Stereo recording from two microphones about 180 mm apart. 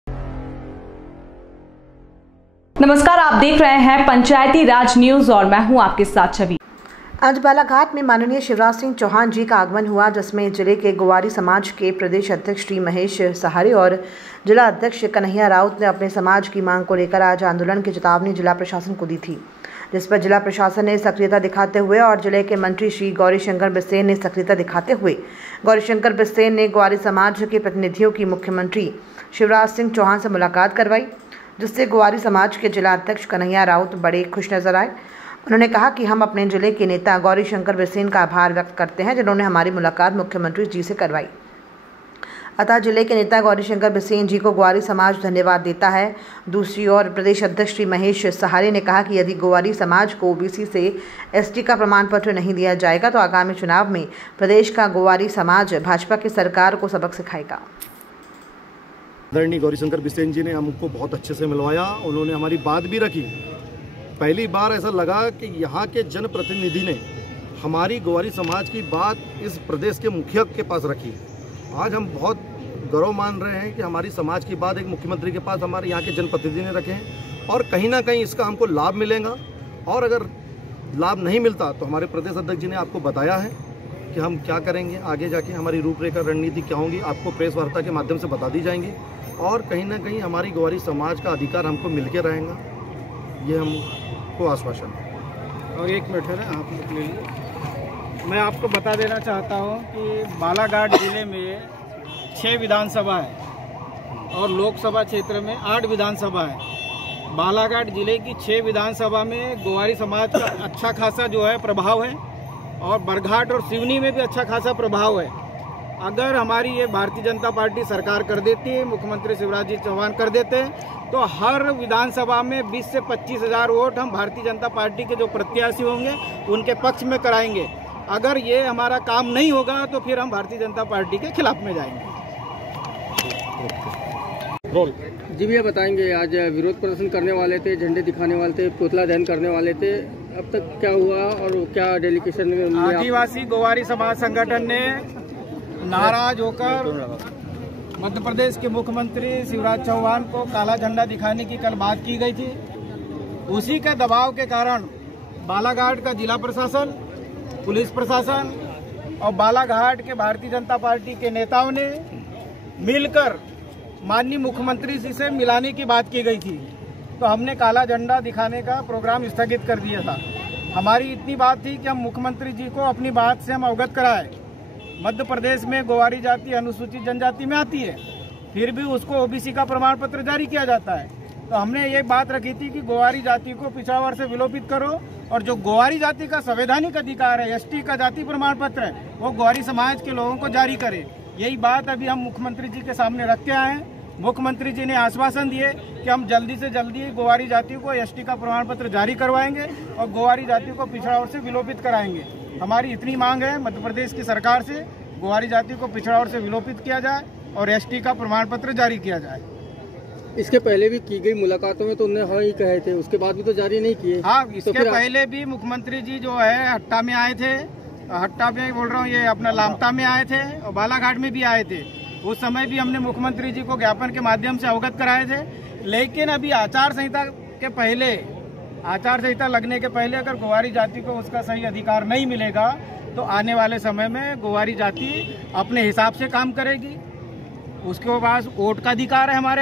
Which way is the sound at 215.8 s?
Centre (ahead or behind).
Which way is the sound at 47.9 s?
Centre (ahead or behind).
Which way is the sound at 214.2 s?
Centre (ahead or behind).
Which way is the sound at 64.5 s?
10° right (ahead or behind).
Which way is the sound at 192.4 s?
10° right (ahead or behind).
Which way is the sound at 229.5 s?
10° right (ahead or behind).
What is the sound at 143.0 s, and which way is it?
Speech, 10° right (ahead or behind).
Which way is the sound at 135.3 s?
60° left (ahead or behind).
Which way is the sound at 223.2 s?
Centre (ahead or behind).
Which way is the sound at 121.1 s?
10° right (ahead or behind).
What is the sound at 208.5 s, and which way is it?
Speech, centre (ahead or behind).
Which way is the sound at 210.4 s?
45° left (ahead or behind).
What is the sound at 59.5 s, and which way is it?
Speech, 15° right (ahead or behind).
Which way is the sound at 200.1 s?
5° right (ahead or behind).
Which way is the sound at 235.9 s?
10° right (ahead or behind).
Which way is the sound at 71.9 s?
10° right (ahead or behind).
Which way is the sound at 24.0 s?
5° right (ahead or behind).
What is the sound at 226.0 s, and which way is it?
Speech, 15° right (ahead or behind).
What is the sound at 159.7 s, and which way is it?
Speech, 15° right (ahead or behind).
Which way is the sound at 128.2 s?
10° right (ahead or behind).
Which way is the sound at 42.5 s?
Centre (ahead or behind).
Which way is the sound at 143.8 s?
10° right (ahead or behind).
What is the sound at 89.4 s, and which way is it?
A man's voice, 10° right (ahead or behind).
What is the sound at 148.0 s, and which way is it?
Speech, 20° right (ahead or behind).